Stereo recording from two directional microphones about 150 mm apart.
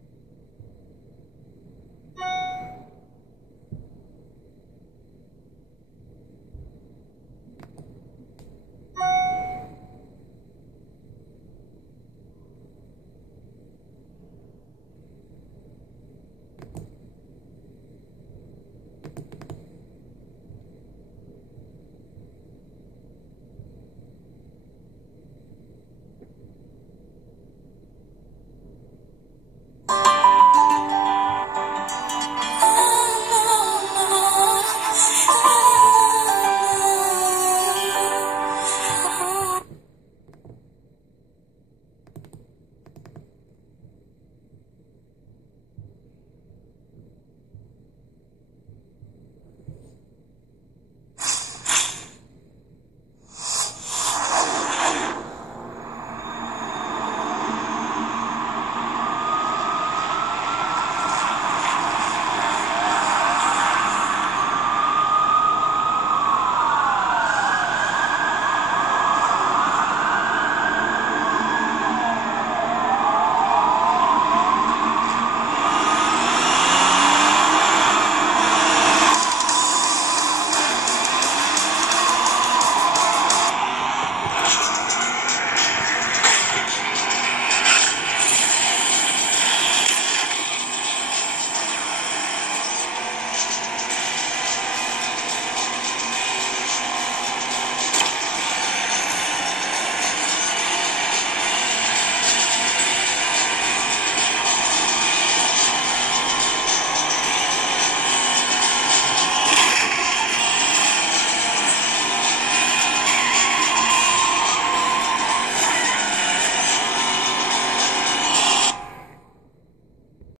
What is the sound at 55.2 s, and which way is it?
Vehicle, 20° right (ahead or behind).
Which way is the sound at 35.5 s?
Centre (ahead or behind).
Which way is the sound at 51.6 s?
Centre (ahead or behind).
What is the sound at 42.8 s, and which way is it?
Computer keyboard, centre (ahead or behind).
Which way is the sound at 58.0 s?
20° right (ahead or behind).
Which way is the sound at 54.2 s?
20° right (ahead or behind).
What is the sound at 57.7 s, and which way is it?
Vehicle, centre (ahead or behind).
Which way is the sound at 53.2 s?
20° right (ahead or behind).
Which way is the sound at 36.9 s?
Centre (ahead or behind).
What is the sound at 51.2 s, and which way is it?
Ratchet, 20° right (ahead or behind).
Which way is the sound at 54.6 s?
Centre (ahead or behind).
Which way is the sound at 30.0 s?
Centre (ahead or behind).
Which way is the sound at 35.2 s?
15° right (ahead or behind).